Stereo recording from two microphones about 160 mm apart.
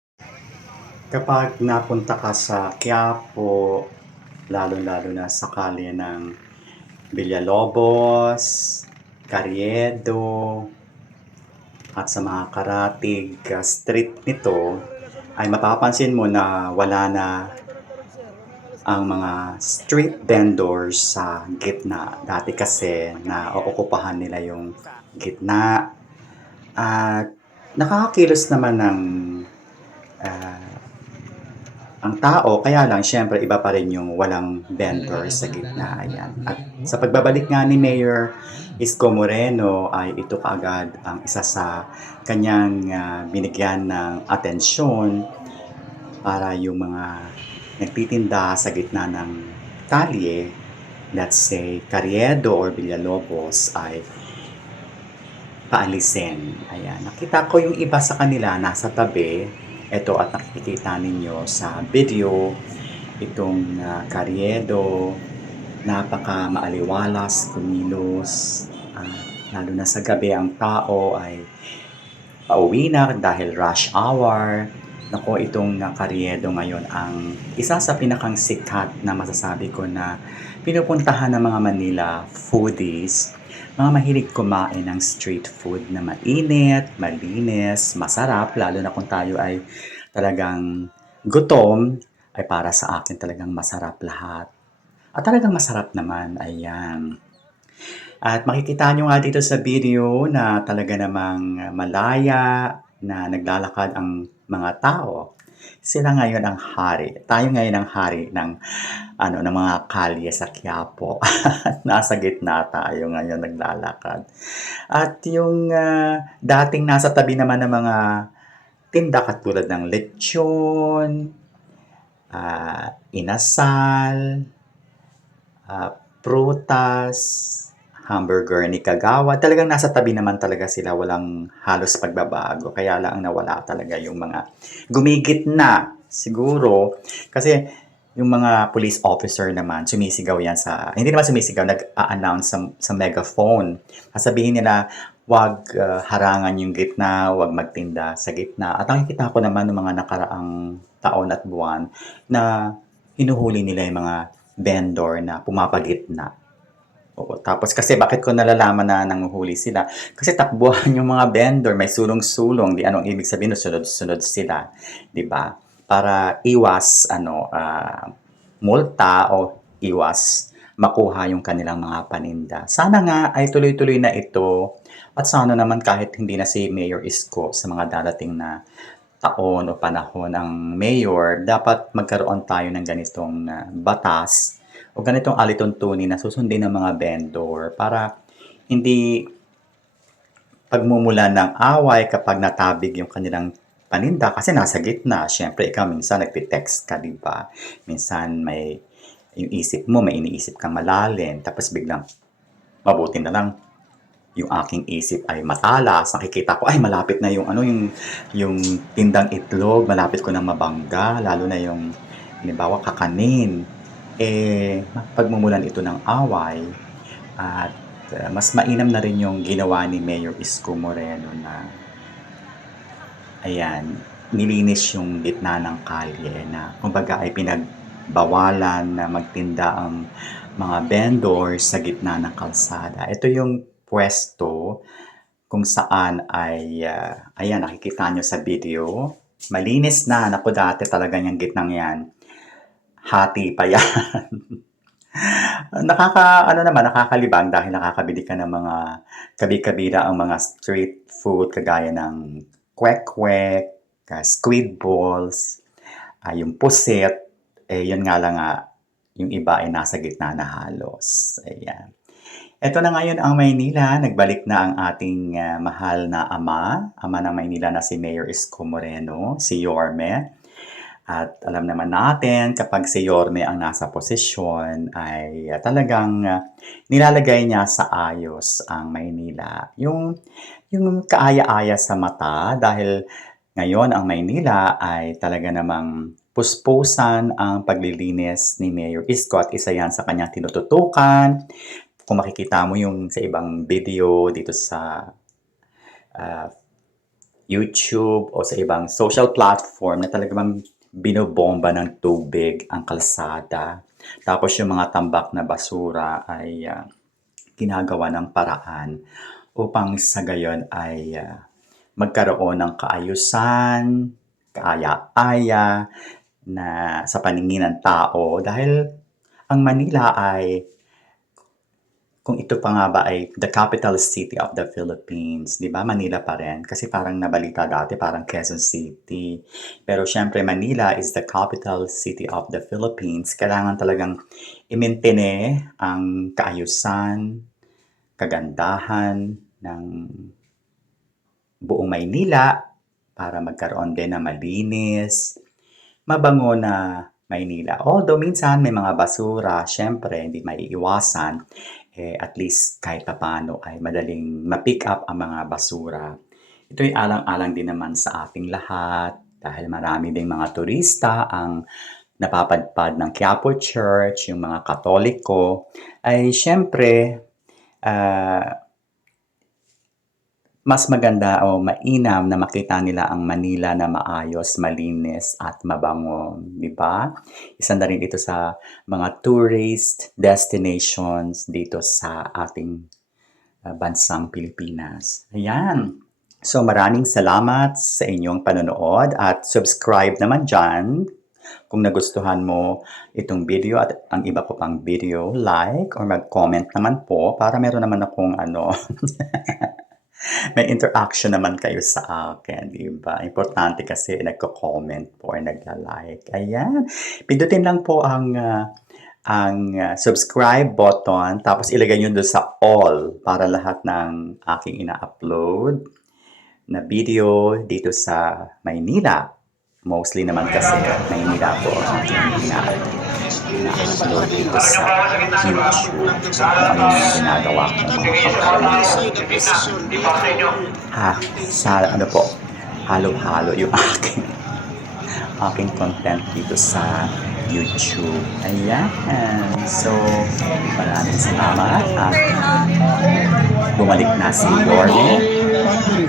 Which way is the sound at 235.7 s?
5° left (ahead or behind).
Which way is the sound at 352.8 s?
Centre (ahead or behind).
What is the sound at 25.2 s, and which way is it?
Speech, 5° right (ahead or behind).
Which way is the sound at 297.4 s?
10° left (ahead or behind).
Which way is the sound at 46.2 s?
Centre (ahead or behind).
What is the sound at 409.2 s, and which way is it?
Speech, 5° right (ahead or behind).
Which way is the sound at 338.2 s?
Centre (ahead or behind).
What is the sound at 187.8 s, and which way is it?
Speech, centre (ahead or behind).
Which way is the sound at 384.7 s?
5° right (ahead or behind).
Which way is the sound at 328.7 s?
Centre (ahead or behind).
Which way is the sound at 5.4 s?
10° right (ahead or behind).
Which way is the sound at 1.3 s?
10° right (ahead or behind).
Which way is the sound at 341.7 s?
5° left (ahead or behind).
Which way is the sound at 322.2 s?
5° left (ahead or behind).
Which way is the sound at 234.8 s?
5° left (ahead or behind).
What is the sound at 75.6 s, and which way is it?
Speech, 5° left (ahead or behind).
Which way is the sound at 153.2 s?
15° left (ahead or behind).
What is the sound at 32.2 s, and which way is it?
Speech, 5° right (ahead or behind).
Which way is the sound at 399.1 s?
Centre (ahead or behind).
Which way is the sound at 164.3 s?
5° left (ahead or behind).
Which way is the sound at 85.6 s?
10° left (ahead or behind).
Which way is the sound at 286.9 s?
5° left (ahead or behind).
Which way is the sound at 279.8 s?
15° left (ahead or behind).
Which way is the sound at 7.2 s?
10° right (ahead or behind).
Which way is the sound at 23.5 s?
15° left (ahead or behind).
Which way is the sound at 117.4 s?
5° left (ahead or behind).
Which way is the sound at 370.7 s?
10° left (ahead or behind).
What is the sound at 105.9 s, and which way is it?
Speech, centre (ahead or behind).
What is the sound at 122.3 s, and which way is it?
Speech, centre (ahead or behind).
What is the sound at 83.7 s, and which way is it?
Speech, centre (ahead or behind).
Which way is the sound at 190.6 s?
10° left (ahead or behind).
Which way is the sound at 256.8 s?
5° left (ahead or behind).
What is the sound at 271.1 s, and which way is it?
Speech, 15° right (ahead or behind).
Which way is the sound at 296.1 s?
Centre (ahead or behind).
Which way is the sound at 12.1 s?
5° right (ahead or behind).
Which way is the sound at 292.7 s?
15° left (ahead or behind).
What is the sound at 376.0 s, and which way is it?
Speech, 20° left (ahead or behind).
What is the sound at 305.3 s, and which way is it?
Speech, 5° left (ahead or behind).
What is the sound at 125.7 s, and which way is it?
Speech, centre (ahead or behind).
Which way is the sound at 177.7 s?
5° left (ahead or behind).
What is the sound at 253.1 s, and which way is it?
Speech, centre (ahead or behind).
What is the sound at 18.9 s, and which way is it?
Speech, 5° right (ahead or behind).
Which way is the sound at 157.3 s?
5° left (ahead or behind).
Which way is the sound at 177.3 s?
25° left (ahead or behind).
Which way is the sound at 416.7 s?
10° right (ahead or behind).